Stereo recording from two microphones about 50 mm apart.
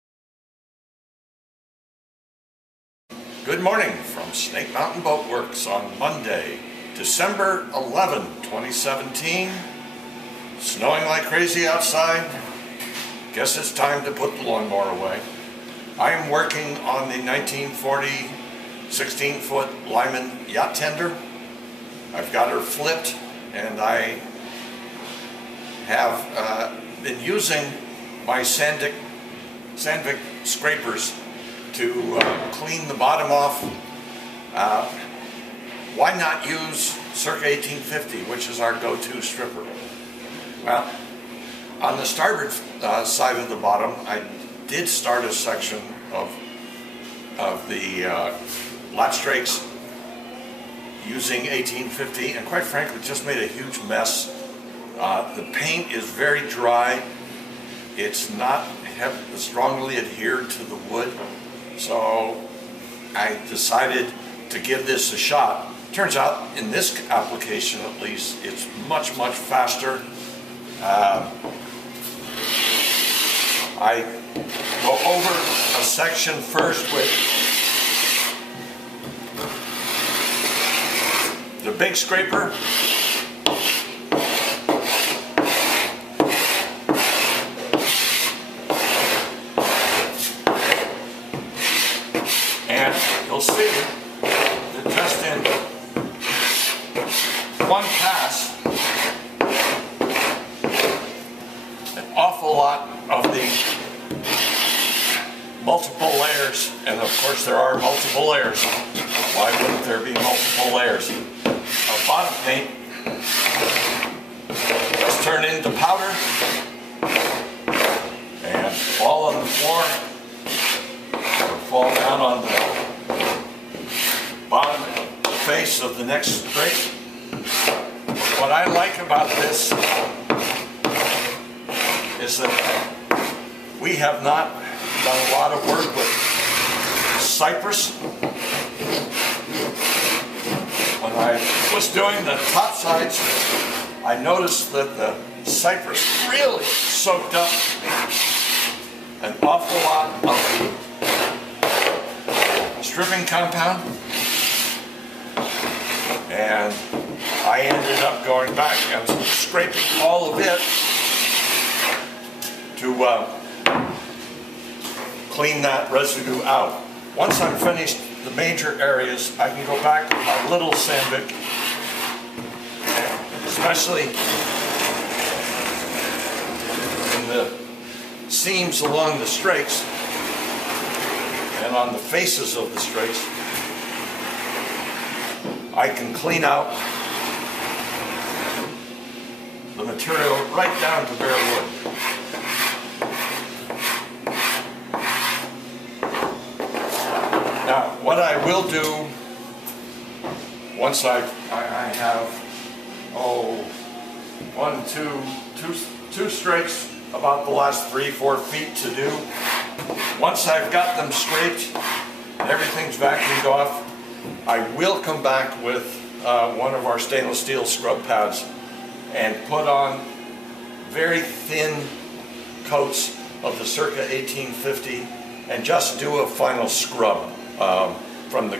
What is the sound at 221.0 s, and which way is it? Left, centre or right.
Speech, centre.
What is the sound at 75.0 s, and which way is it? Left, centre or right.
Speech, centre.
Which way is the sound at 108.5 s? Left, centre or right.
Left.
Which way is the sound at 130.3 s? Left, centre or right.
Left.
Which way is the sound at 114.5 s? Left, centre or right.
Centre.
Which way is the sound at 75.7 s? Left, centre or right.
Centre.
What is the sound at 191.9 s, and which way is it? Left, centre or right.
Wood, left.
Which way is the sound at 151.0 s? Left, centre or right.
Centre.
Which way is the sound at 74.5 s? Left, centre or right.
Left.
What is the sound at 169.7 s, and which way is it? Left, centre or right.
Dishes, centre.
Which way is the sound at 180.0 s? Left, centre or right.
Centre.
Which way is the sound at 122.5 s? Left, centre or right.
Centre.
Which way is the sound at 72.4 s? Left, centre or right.
Left.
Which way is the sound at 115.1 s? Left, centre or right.
Centre.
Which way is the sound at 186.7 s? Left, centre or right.
Centre.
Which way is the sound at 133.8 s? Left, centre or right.
Centre.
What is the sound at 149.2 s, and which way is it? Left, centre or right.
Speech, centre.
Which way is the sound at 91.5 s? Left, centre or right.
Centre.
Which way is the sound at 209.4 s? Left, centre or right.
Left.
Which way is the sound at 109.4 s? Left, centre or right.
Centre.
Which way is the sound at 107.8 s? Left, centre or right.
Left.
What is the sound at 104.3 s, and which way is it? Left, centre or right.
Rub, left.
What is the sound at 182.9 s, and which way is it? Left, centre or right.
Speech, centre.